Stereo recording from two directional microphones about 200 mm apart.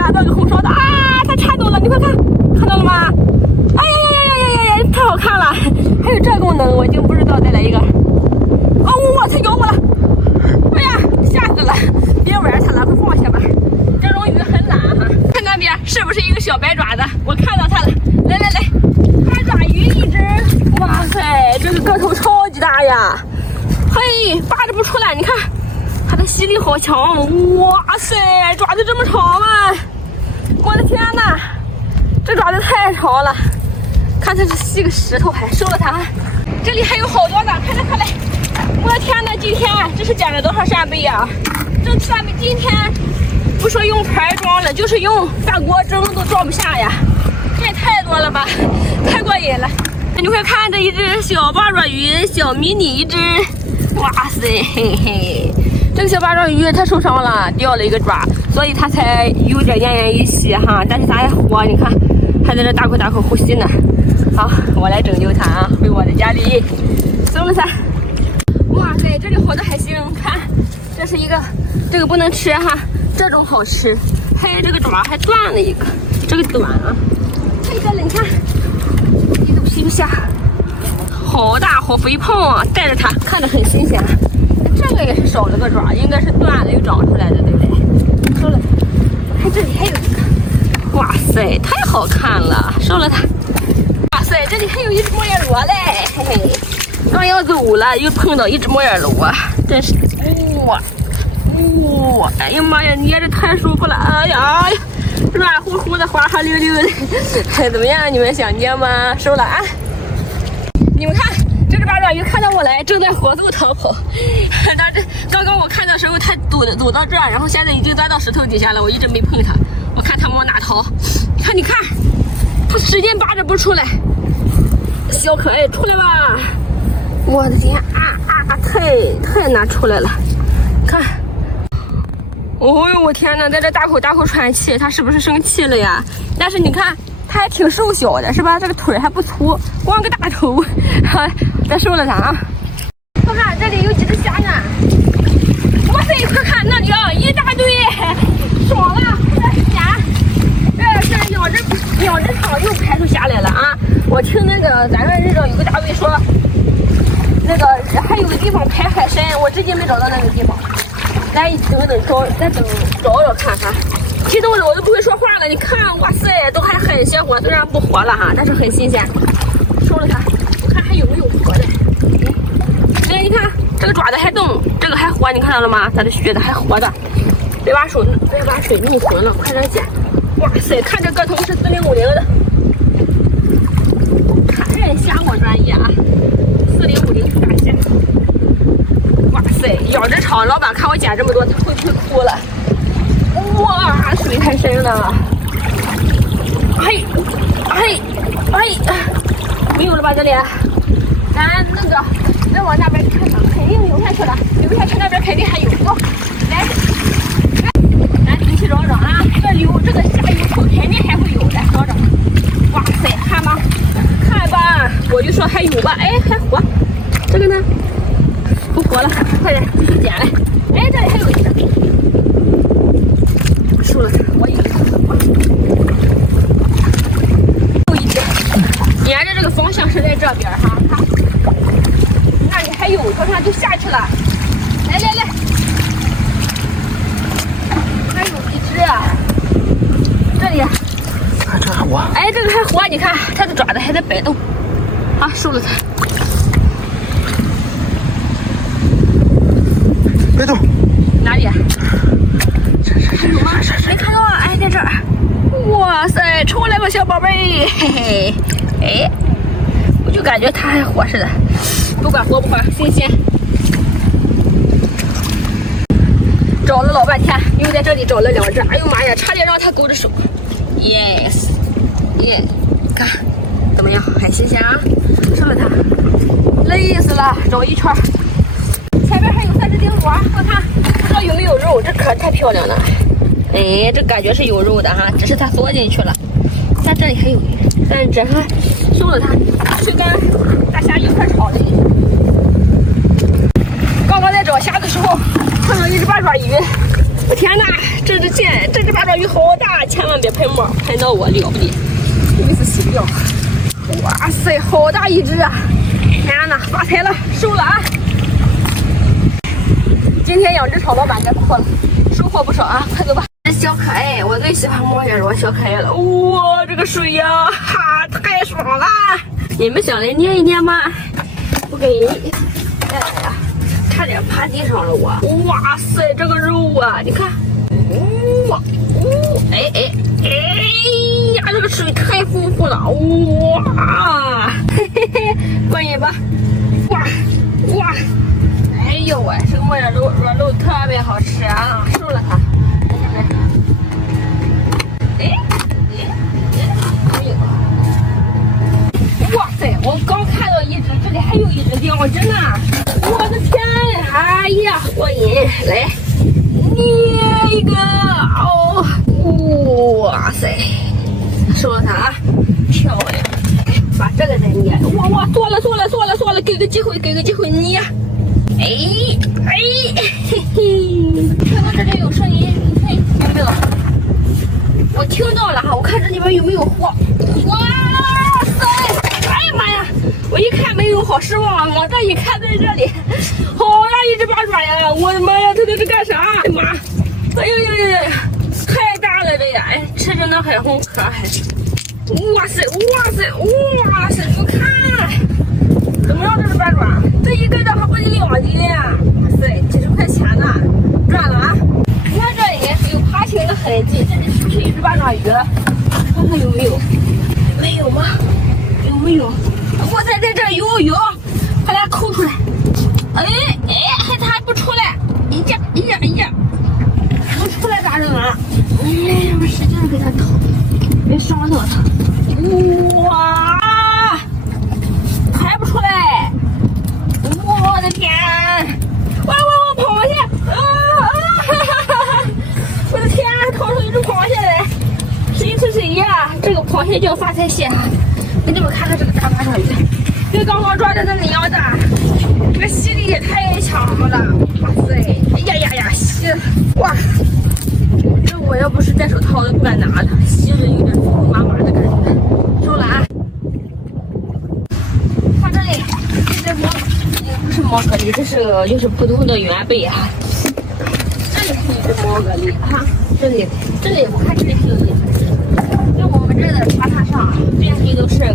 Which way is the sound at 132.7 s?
5° left (ahead or behind).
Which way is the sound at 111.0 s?
5° right (ahead or behind).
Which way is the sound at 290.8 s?
5° right (ahead or behind).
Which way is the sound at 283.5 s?
40° right (ahead or behind).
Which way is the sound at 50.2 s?
5° right (ahead or behind).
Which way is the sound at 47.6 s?
5° right (ahead or behind).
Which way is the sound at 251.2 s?
Centre (ahead or behind).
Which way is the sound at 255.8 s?
5° left (ahead or behind).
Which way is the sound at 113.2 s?
40° left (ahead or behind).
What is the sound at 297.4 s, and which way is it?
Speech, 40° right (ahead or behind).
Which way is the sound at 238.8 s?
10° right (ahead or behind).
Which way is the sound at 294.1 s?
10° right (ahead or behind).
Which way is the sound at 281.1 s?
5° right (ahead or behind).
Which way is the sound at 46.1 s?
Centre (ahead or behind).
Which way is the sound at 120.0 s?
25° left (ahead or behind).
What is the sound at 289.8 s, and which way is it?
Speech, 15° right (ahead or behind).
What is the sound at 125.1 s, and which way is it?
Speech, 25° left (ahead or behind).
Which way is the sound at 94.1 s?
Centre (ahead or behind).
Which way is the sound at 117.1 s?
20° left (ahead or behind).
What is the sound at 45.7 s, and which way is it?
Speech, 15° left (ahead or behind).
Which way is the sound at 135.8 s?
Centre (ahead or behind).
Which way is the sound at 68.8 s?
5° right (ahead or behind).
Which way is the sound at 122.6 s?
25° left (ahead or behind).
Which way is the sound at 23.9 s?
10° left (ahead or behind).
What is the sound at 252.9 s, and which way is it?
Neigh, 10° right (ahead or behind).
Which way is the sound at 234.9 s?
10° right (ahead or behind).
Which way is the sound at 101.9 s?
10° right (ahead or behind).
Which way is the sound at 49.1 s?
Centre (ahead or behind).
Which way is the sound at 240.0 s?
Centre (ahead or behind).